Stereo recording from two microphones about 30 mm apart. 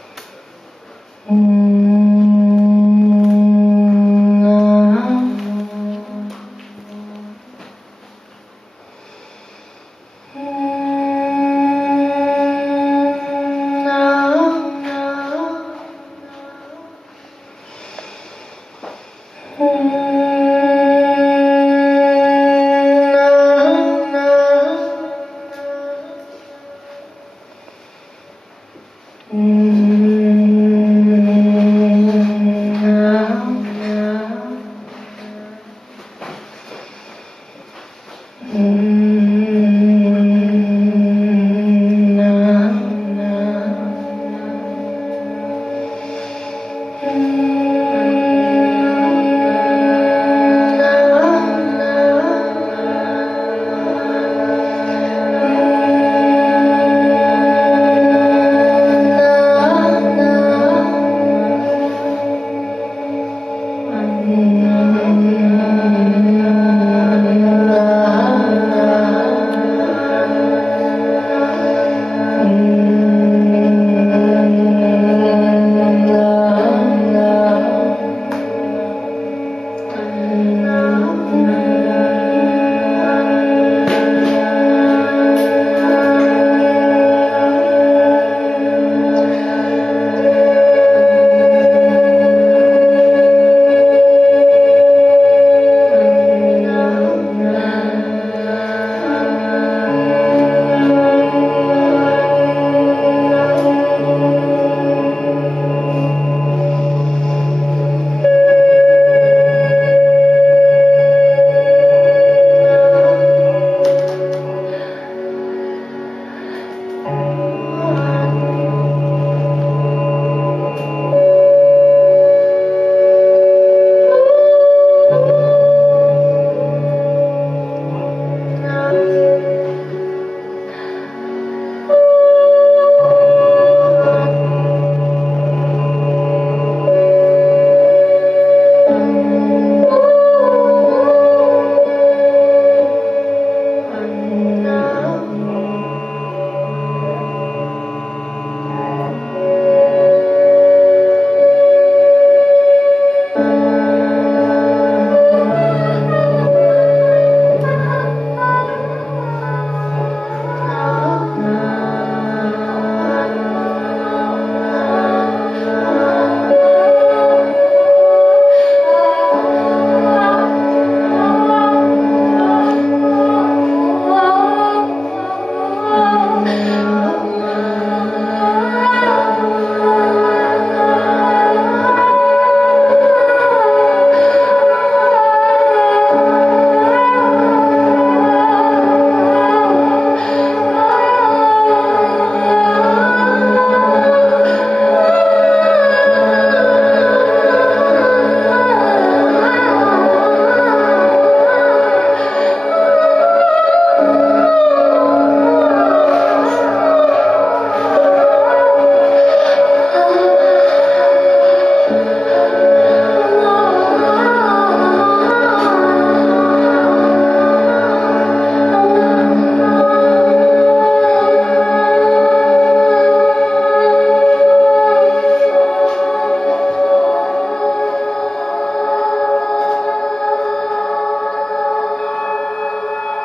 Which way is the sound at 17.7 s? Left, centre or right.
Left.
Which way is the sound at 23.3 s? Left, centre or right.
Centre.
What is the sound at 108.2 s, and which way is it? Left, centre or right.
Music, left.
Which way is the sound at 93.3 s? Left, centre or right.
Centre.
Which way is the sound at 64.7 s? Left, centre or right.
Left.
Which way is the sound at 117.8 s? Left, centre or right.
Centre.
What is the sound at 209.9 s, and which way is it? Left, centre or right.
Music, left.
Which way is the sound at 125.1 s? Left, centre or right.
Centre.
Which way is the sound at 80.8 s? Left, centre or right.
Centre.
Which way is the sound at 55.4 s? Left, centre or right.
Left.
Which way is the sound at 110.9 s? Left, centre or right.
Left.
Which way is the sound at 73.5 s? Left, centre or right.
Left.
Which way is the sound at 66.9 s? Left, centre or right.
Centre.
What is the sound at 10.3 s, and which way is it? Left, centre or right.
Music, centre.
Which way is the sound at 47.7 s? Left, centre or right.
Left.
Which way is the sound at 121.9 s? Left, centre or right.
Left.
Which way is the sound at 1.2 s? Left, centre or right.
Left.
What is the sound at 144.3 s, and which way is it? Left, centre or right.
Music, left.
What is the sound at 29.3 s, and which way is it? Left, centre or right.
Music, centre.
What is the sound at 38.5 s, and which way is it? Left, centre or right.
Mantra, centre.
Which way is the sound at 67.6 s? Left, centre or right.
Left.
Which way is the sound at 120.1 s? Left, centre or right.
Left.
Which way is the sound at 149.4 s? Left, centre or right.
Left.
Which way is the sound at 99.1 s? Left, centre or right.
Left.